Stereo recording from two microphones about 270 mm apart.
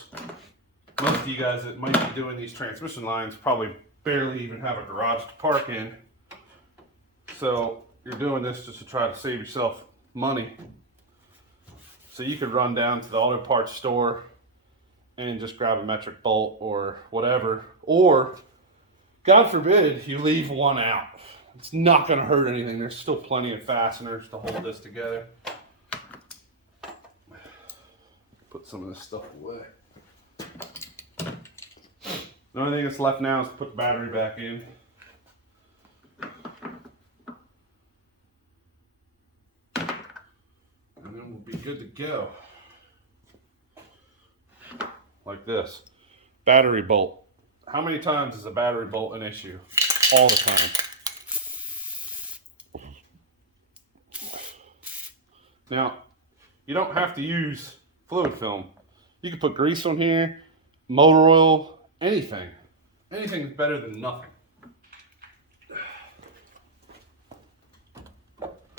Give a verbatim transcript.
most of you guys that might be doing these transmission lines probably barely even have a garage to park in. So you're doing this just to try to save yourself money. So you could run down to the auto parts store and just grab a metric bolt or whatever. Or, God forbid, you leave one out. It's not going to hurt anything. There's still plenty of fasteners to hold this together. Put some of this stuff away. The only thing that's left now is to put the battery back in. And then we'll be good to go. Like this. Battery bolt. How many times is a battery bolt an issue? All the time. Now, you don't have to use fluid film. You can put grease on here, motor oil, anything. Anything is better than nothing.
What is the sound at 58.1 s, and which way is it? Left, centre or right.
Cutlery, centre.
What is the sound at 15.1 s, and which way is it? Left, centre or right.
Speech, centre.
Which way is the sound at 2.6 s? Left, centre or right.
Centre.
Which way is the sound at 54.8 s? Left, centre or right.
Centre.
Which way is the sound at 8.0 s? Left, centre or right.
Centre.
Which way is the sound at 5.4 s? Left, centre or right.
Centre.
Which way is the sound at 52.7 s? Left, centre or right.
Right.